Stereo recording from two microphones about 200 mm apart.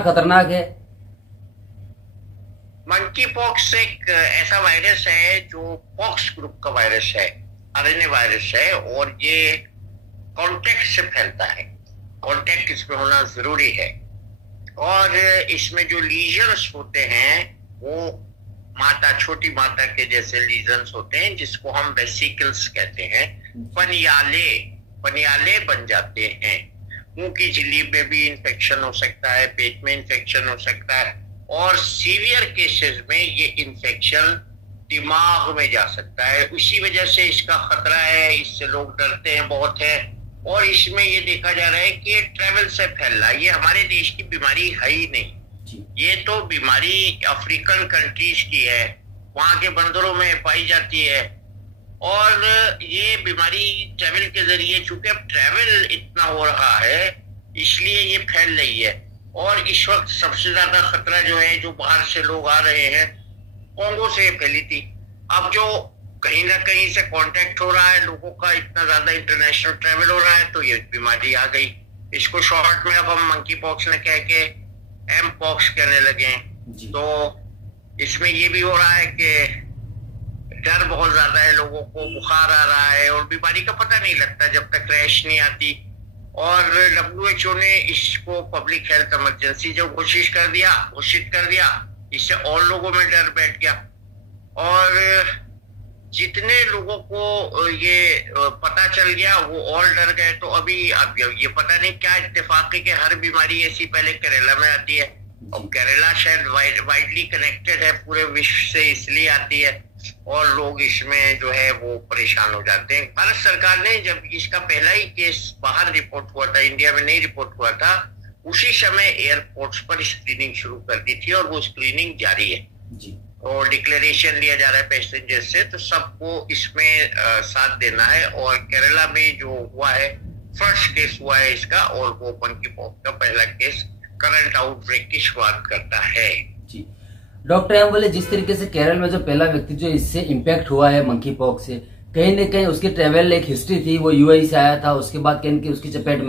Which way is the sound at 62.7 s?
35° right (ahead or behind).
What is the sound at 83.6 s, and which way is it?
A man's voice, 35° right (ahead or behind).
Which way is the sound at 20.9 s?
35° right (ahead or behind).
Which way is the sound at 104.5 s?
35° right (ahead or behind).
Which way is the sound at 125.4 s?
35° right (ahead or behind).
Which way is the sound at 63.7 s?
35° right (ahead or behind).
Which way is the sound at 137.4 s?
5° left (ahead or behind).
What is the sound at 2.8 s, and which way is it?
A man's voice, 35° right (ahead or behind).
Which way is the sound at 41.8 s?
35° right (ahead or behind).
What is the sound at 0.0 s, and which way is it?
Speech, 5° left (ahead or behind).